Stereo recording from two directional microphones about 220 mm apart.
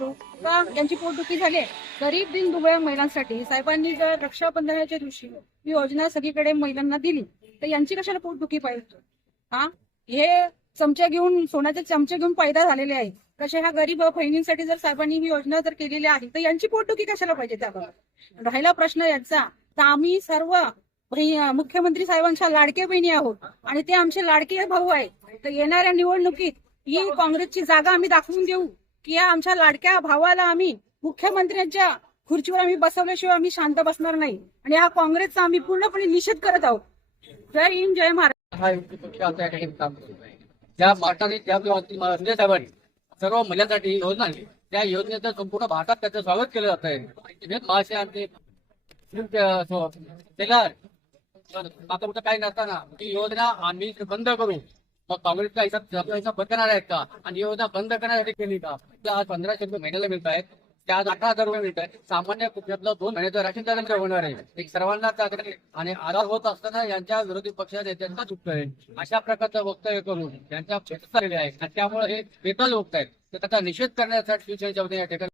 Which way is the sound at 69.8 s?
20° left (ahead or behind).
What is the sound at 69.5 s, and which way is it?
A man's voice, centre (ahead or behind).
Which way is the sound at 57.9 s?
20° left (ahead or behind).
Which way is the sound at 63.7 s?
Centre (ahead or behind).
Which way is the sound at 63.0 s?
Centre (ahead or behind).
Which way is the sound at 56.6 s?
Centre (ahead or behind).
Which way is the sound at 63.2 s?
20° left (ahead or behind).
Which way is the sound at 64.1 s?
20° left (ahead or behind).